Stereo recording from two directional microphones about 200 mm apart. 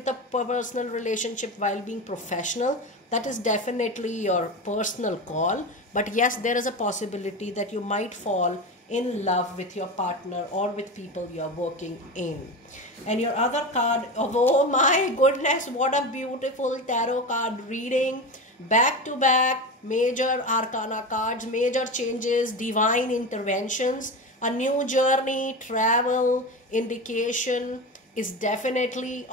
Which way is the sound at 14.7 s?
40° left (ahead or behind).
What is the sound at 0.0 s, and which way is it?
Speech, 35° left (ahead or behind).